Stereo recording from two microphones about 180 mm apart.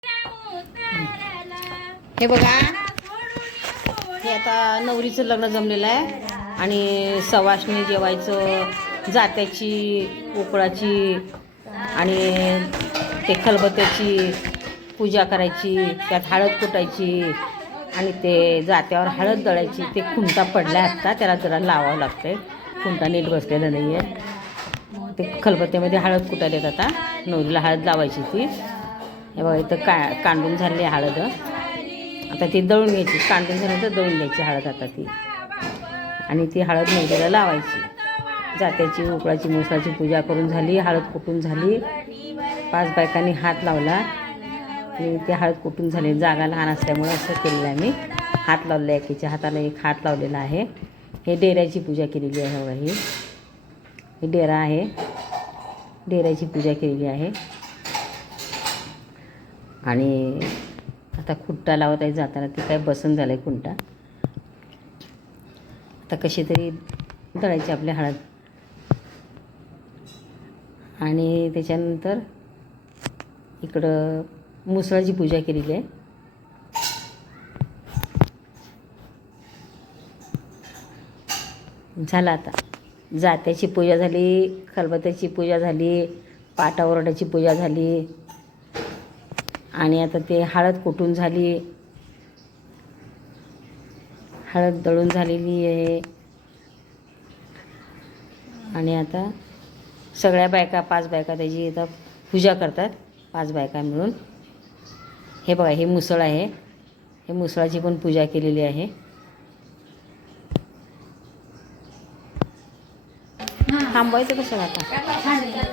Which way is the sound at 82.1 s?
5° left (ahead or behind).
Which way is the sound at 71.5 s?
Centre (ahead or behind).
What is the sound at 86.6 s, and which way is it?
Speech, 5° left (ahead or behind).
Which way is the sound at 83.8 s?
Centre (ahead or behind).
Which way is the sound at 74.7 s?
Centre (ahead or behind).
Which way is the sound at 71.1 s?
25° left (ahead or behind).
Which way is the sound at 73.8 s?
60° left (ahead or behind).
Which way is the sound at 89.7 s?
80° left.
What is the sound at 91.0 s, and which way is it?
Speech, centre (ahead or behind).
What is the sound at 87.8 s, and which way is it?
Speech, 60° left (ahead or behind).